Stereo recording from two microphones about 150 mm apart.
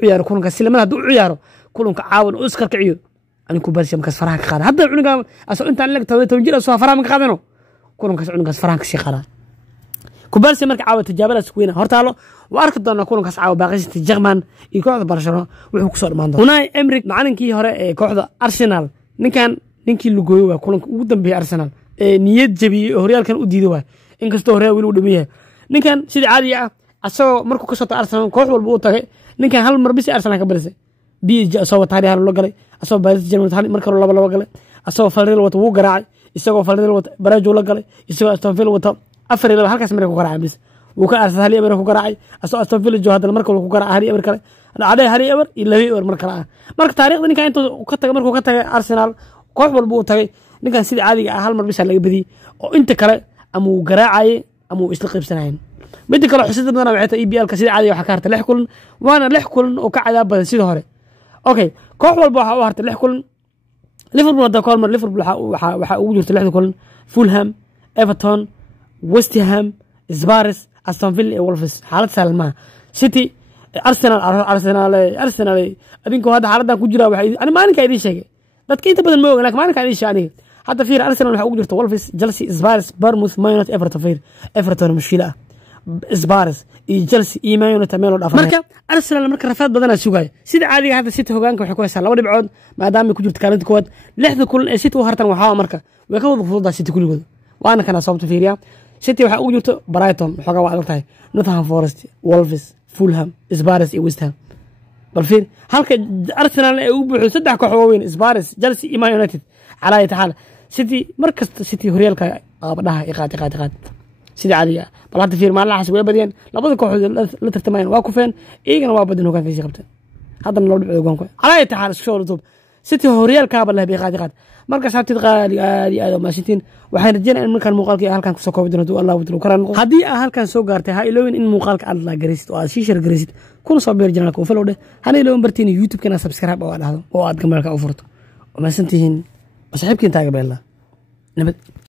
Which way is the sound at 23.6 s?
5° right (ahead or behind).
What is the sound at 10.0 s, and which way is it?
Speech, 20° left (ahead or behind).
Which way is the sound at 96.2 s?
5° right (ahead or behind).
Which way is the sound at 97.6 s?
10° left (ahead or behind).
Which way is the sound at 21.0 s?
5° left (ahead or behind).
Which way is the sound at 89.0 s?
5° left (ahead or behind).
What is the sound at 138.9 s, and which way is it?
Speech, 30° left (ahead or behind).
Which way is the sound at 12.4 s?
5° left (ahead or behind).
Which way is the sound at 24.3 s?
10° left (ahead or behind).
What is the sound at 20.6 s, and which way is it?
Speech, 10° right (ahead or behind).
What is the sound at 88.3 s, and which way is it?
Speech, 25° left (ahead or behind).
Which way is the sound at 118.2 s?
10° left (ahead or behind).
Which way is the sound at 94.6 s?
10° left (ahead or behind).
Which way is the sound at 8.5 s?
5° right (ahead or behind).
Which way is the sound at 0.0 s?
Centre (ahead or behind).